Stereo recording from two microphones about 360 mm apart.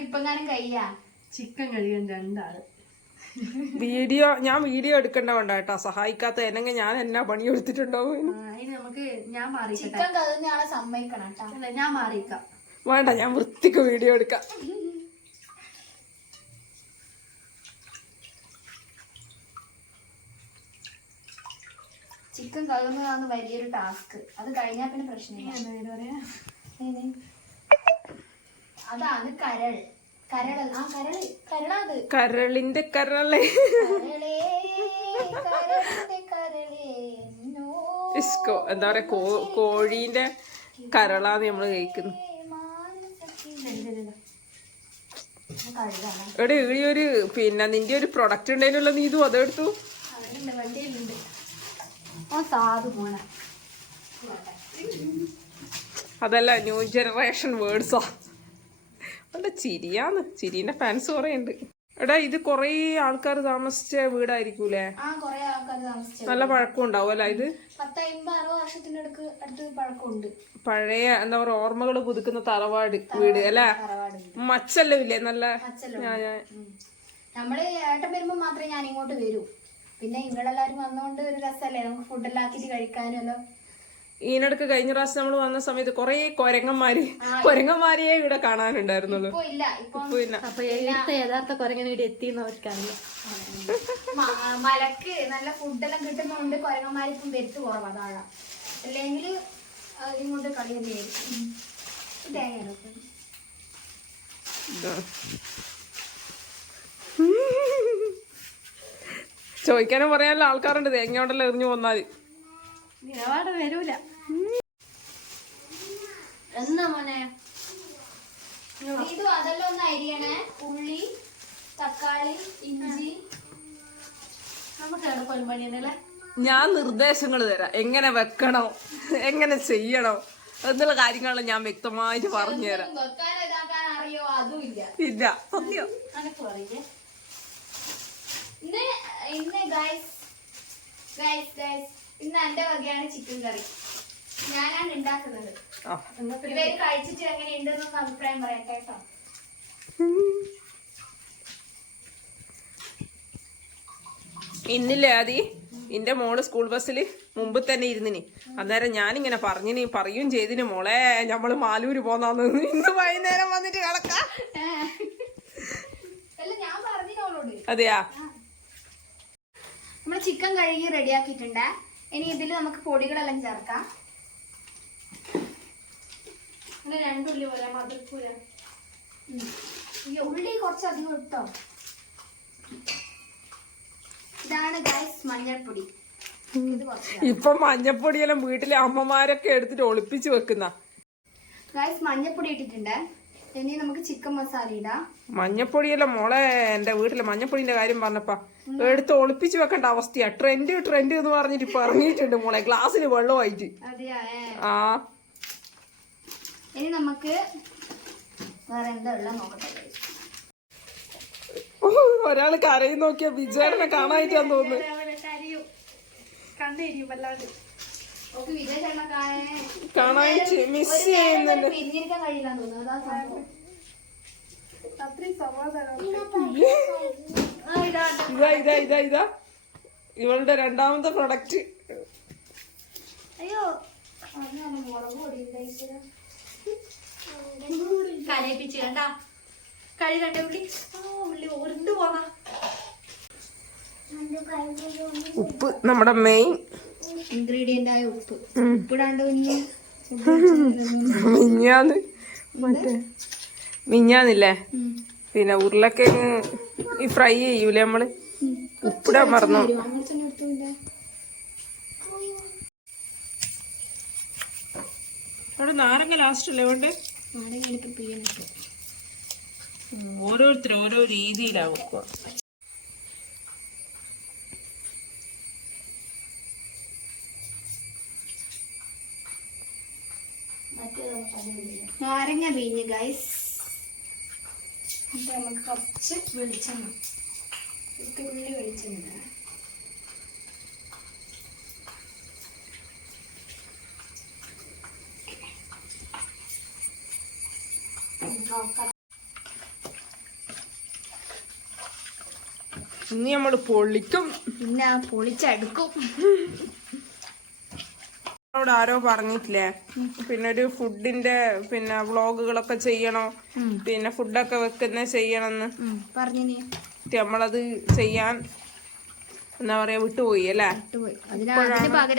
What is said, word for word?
ഇപ്പങ്ങാനും കയ്യാ chicken കഴിയാൻ രണ്ടാള് video ഞാൻ വീഡിയോ എടുക്കണ്ട വേണ്ട കേട്ടോ സഹായിക്കാത്ത എന്നെങ്കിൽ ഞാൻ എന്നാ പണി എടുത്തിട്ടുണ്ടാവും. നമുക്ക് ഞാൻ മാറിക്കാം സമ്മതിക്കണം ഞാൻ മാറിക്കാം വേണ്ട ഞാൻ വൃത്തിക്ക് വീഡിയോ എടുക്കാം. ചിക്കൻ കഴുകുന്നതാണ് വലിയൊരു ടാസ്ക്. അത് കഴിഞ്ഞാൽ പിന്നെ പ്രശ്നമില്ല. അതാണ് കരൾ. കരൾ ആ കരൾ കരളാത് കരളിന്റെ കരളേ ഇസ്കോ എന്താ പറയാ കോഴീന്റെ കരളാന്ന് നമ്മള് കഴിക്കുന്നു. എവിടെ ഈ ഒരു പിന്നെ നിന്റെ ഒരു പ്രൊഡക്റ്റ് ഉണ്ടായിരുന്നല്ലോ നീ ഇതും അതെടുത്തു. അതല്ല ന്യൂ ജനറേഷൻ വേർഡ്സാ. അല്ല ചിരിയാന്ന് ചിരീന്റെ ഫാൻസ് കൊറേ ഉണ്ട്. എടാ ഇത് കൊറേ ആൾക്കാർ താമസിച്ച വീടായിരിക്കൂലേ? നല്ല പഴക്കം ഉണ്ടാവും അല്ല ഇത്? പഴയ എന്താ പറയാ ഓർമ്മകൾ പുതുക്കുന്ന തറവാട് വീട് അല്ലെ? മച്ചല്ലോ ഇല്ലേ നല്ല? നമ്മള് ഏട്ടൻ വരുമ്പോ മാത്രമേ ഞാൻ ഇങ്ങോട്ട് വരൂ. പിന്നെ നിങ്ങളെല്ലാരും വന്നോണ്ട് ഒരു രസമല്ലേ നമുക്ക് ഫുഡെല്ലാം ആക്കിട്ട് കഴിക്കാനല്ലോ. ഈനടുക്ക് കഴിഞ്ഞ പ്രാവശ്യം നമ്മൾ വന്ന സമയത്ത് കൊറേ കൊരങ്ങന്മാര് കൊരങ്ങന്മാരെയെ ഇവിടെ കാണാനുണ്ടായിരുന്നുള്ളൂ. യഥാർത്ഥ കൊരങ്ങനെ ഇവിടെ എത്തിയെന്ന് അവർക്കറിയാം. മലക്ക് നല്ല ഫുഡെല്ലാം കിട്ടുന്നോണ്ട് കൊരങ്ങന്മാരിപ്പം വരുത്ത് കുറവാ താഴെ. അല്ലെങ്കിൽ ഇങ്ങോട്ട് കളി തന്നെയായിരിക്കും. തേങ്ങ ചോദിക്കാനും പറയാനുള്ള ആൾക്കാരുണ്ട്. തേങ്ങ കൊണ്ടല്ലോ എറിഞ്ഞു പോന്നാല് വരൂല. എന്നാ മോനെ ഇത് അതെല്ലാം ഒന്ന് അരിയണേ. ഉള്ളി തക്കാളി ഇഞ്ചി നമുക്ക് കൊൽമണി എന്നല്ലേ. ഞാൻ നിർദ്ദേശങ്ങൾ തരാം എങ്ങനെ വെക്കണോ എങ്ങനെ ചെയ്യണോ എന്നുള്ള കാര്യങ്ങൾ ഞാൻ വ്യക്തമായിട്ട് പറഞ്ഞു തരാം. അറിയോ അതും ഇല്ല ഇല്ല സത്യം. ഇന്ന് ഇന്ന് ഗൈസ് ഗൈസ് ഗൈസ് ഇന്ന് എന്റെ വകയാണ് ചിക്കൻ കറി. ഞാനാണ് ഉണ്ടാക്കുന്നത്. ഇവര് കഴിച്ചിട്ട് എങ്ങനെയുണ്ടെന്നൊന്ന് അഭിപ്രായം പറയാം കേട്ടോ. ഇന്നില്ലേ ആദി എന്റെ മോള് സ്കൂൾ ബസ്സില് മുമ്പ് തന്നെ ഇരുന്നിനി. അന്നേരം ഞാനിങ്ങനെ പറഞ്ഞിനി പറയും ചെയ്തിന് മോളെ ഞമ്മള് മാലൂര് പോന്നാന്ന്. ഇന്ന് വൈകുന്നേരം വന്നിട്ട് കിടക്കാം. അതെയാ നമ്മൾ ചിക്കൻ കഴുകി റെഡിയാക്കിയിട്ടുണ്ട്. ഇനി ഇതിൽ നമുക്ക് പൊടികളെല്ലാം ചേർക്കാം. അങ്ങനെ രണ്ടുള്ളി പോലെ മധുരപ്പൂര ഈ ഉള്ളി കുറച്ചധികം ഇട്ടോ. ഇതാണ് ഗൈസ് മഞ്ഞൾപ്പൊടി. ഇപ്പൊ മഞ്ഞപ്പൊടിയെല്ലാം വീട്ടിലെ അമ്മമാരൊക്കെ എടുത്തിട്ട് ഒളിപ്പിച്ച് വെക്കുന്ന. ഗൈസ് മഞ്ഞപ്പൊടി ഇട്ടിട്ടുണ്ട്. ഇനി നമുക്ക് ചിക്കൻ മസാല ഇടാം. മഞ്ഞപ്പൊടിയെല്ലാം മോളെ എന്റെ വീട്ടിലെ മഞ്ഞപ്പൊടിന്റെ കാര്യം പറഞ്ഞപ്പ എടുത്ത് ഒളിപ്പിച്ച് വെക്കേണ്ട അവസ്ഥയാ. ട്രെൻഡ് ട്രെൻഡ് എന്ന് പറഞ്ഞിട്ട് ഇപ്പൊ ഇറങ്ങിയിട്ടുണ്ട് മോളെ ഗ്ലാസ്സിൽ വെള്ളമായിട്ട്. ആ ഇനി നമുക്ക് വേറെ എന്താ ഉള്ള നോക്കട്ടെ. ഒരാള് കരയും നോക്കിയ വിജയനെ കാണായിട്ടാന്ന് തോന്നുന്നു. കാണായിട്ട് മിസ് ചെയ്യുന്നുണ്ട്. ഇതാ ഇതാ ഇതാ ഇതാ ഇവളുടെ രണ്ടാമത്തെ പ്രൊഡക്റ്റ്. അയ്യോ കരയിപ്പിച്ച് കണ്ട കഴിക്കണ്ടേ ഉള്ളി. ഉള്ളി ഉരുണ്ട് പോന്നാ. ഉപ്പ് നമ്മുടെ മെയിൻ ഇൻഗ്രീഡിയന്റ് ആയ ഉപ്പ്. ഉപ്പിടാണ്ട് മിഞ്ഞാന്ന് മറ്റേ മിഞ്ഞാന്നില്ലേ പിന്നെ ഉരുളക്കിഴങ്ങ് ഈ ഫ്രൈ ചെയ്യൂലേ നമ്മള്, ഉപ്പിടാൻ മറന്നു. അവിടെ നാരങ്ങ ലാസ്റ്റ് അല്ലേ വേണ്ടേ? ഓരോരുത്തരും ഓരോ രീതിയിലാണ് വെക്കുക. നാരങ്ങ പിഴിഞ്ഞ് ഗൈസ്. നമുക്ക് കുറച്ച് വെളിച്ചെണ്ണ, ഉള്ളി വെളിച്ചെണ്ണ. ഇനി നമ്മള് പൊളിക്കും, പിന്നെ പൊളിച്ചെടുക്കും. അവിടെ ആരോ പറഞ്ഞിട്ടില്ലേ പിന്നെ ഒരു ഫുഡിന്റെ പിന്നെ വ്ളോഗുകളൊക്കെ ചെയ്യണോ, പിന്നെ ഫുഡൊക്കെ വെക്കുന്ന ചെയ്യണമെന്ന് പറഞ്ഞു. നമ്മളത് ചെയ്യാൻ എന്താ പറയാ വിട്ടുപോയി അല്ലേ.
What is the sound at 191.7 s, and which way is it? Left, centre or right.
A woman's voice, centre.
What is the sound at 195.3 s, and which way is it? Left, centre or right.
Speech, centre.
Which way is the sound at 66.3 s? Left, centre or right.
Centre.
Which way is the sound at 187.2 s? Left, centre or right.
Centre.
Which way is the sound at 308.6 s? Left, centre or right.
Centre.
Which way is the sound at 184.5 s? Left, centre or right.
Centre.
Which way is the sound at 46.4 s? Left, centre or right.
Centre.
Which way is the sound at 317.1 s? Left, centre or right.
Centre.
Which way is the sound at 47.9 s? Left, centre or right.
Centre.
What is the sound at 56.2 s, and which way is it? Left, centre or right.
A woman's voice, centre.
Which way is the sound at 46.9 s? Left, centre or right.
Left.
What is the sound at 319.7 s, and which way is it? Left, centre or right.
Speech, centre.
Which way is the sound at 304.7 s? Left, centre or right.
Left.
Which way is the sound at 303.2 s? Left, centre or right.
Centre.